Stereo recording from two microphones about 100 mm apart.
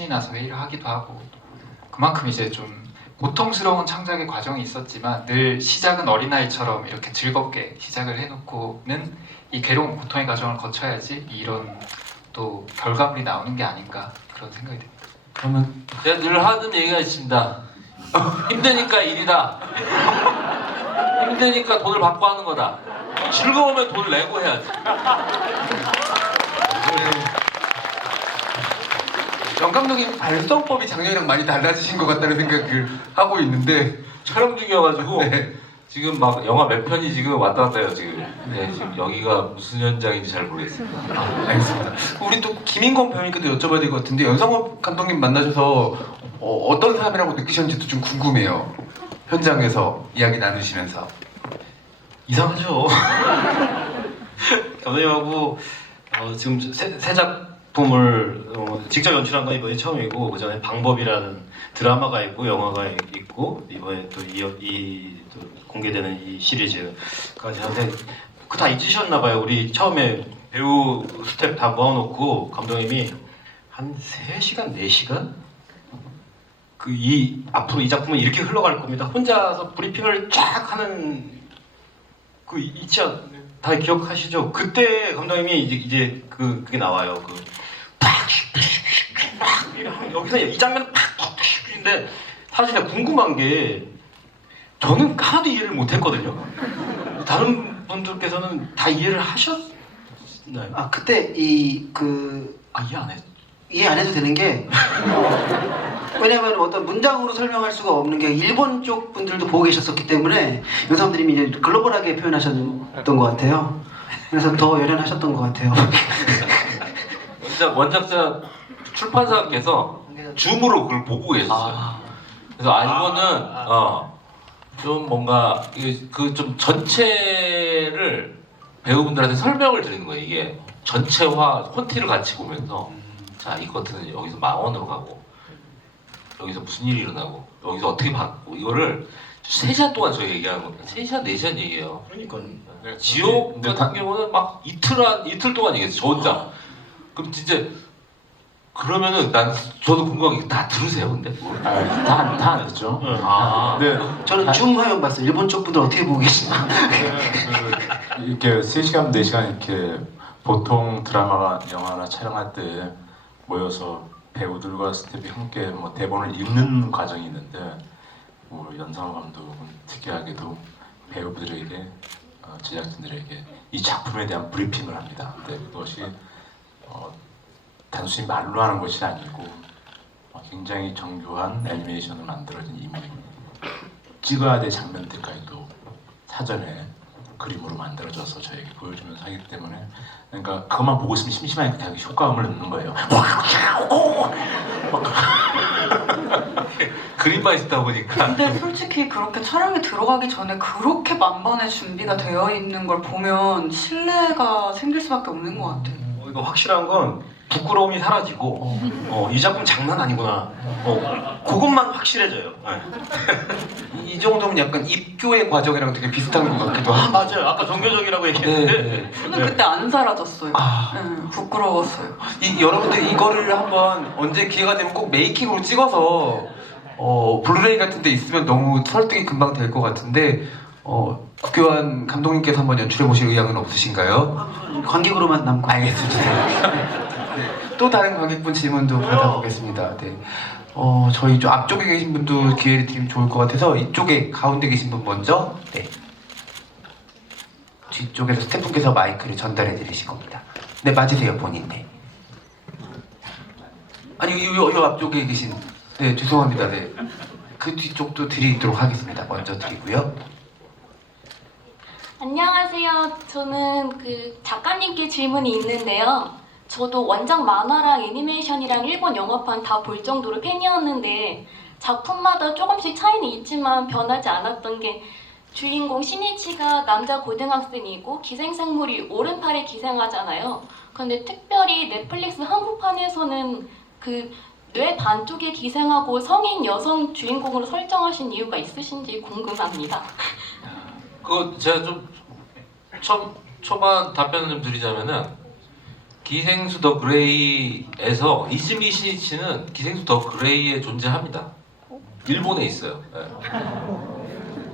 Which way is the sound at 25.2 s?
10° right (ahead or behind).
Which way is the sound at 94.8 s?
20° left (ahead or behind).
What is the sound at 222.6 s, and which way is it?
A man's voice, 20° left (ahead or behind).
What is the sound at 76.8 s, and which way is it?
A man's voice, 20° left (ahead or behind).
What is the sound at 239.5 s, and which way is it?
Speech, 15° left (ahead or behind).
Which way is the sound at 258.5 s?
20° left (ahead or behind).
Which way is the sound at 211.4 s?
15° left (ahead or behind).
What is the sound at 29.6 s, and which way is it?
A man's voice, 20° left (ahead or behind).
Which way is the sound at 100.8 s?
20° left (ahead or behind).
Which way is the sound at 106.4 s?
20° left (ahead or behind).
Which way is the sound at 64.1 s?
30° right (ahead or behind).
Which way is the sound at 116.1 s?
20° left (ahead or behind).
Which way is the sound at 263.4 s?
25° left (ahead or behind).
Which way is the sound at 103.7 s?
20° left (ahead or behind).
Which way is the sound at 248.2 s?
20° left (ahead or behind).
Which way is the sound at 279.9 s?
25° left (ahead or behind).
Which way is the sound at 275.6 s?
25° left (ahead or behind).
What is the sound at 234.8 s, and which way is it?
Speech, 20° left (ahead or behind).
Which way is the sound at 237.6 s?
15° left (ahead or behind).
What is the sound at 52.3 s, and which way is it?
Speech, 20° left (ahead or behind).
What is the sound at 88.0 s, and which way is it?
Dog, 20° left (ahead or behind).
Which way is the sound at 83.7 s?
20° left (ahead or behind).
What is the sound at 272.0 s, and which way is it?
A woman's voice, 20° left (ahead or behind).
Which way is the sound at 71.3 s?
20° left (ahead or behind).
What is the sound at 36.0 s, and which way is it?
A man's voice, 30° right (ahead or behind).